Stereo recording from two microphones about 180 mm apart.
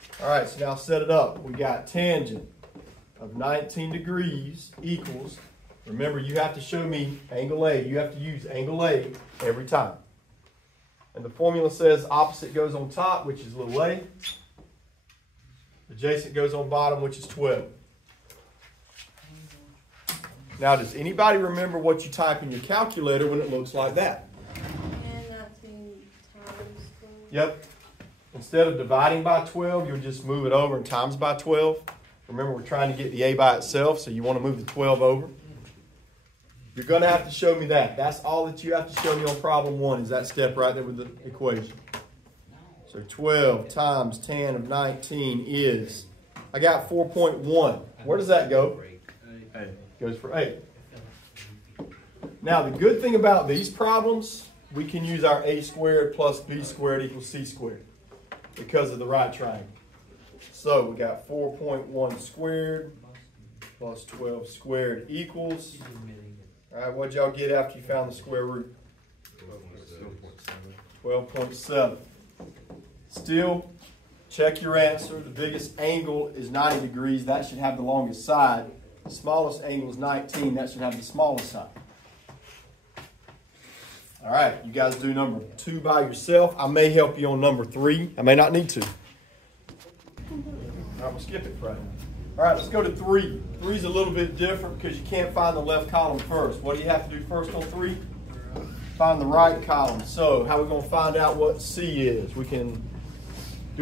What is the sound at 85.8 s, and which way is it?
A man's voice, 35° left (ahead or behind).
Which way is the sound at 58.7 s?
40° left (ahead or behind).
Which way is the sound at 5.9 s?
Centre (ahead or behind).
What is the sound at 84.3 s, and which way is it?
Speech, 25° left (ahead or behind).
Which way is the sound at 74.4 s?
30° left (ahead or behind).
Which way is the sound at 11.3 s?
5° left (ahead or behind).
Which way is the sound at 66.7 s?
40° left (ahead or behind).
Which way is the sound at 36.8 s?
20° right (ahead or behind).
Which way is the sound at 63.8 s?
40° left (ahead or behind).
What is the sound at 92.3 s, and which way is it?
Speech, 20° left (ahead or behind).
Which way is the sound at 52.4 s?
10° left (ahead or behind).